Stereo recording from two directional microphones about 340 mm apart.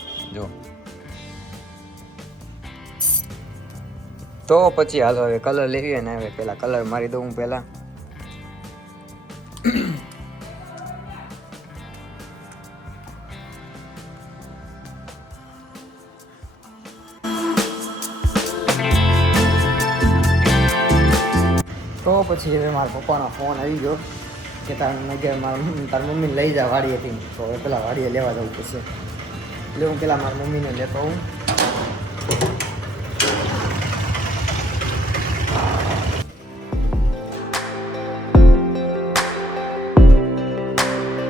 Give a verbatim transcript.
જો તો પછી હાલો હવે કલર લેવી ને હવે પેલા કલર મારી દઉં હું પેલા. તો પછી હવે મારા પપ્પાનો ફોન આવી ગયો કે તાર નગર મારા તારી મમ્મીને લઈ જા વાડીએ હતી. તો હવે પેલા વાડીએ લેવા જવું પડશે એટલે હું પેલા મારી મમ્મીને લેતો આવું.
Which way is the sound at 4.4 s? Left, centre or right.
Centre.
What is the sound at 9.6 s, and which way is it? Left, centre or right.
Music, left.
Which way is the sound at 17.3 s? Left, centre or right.
Centre.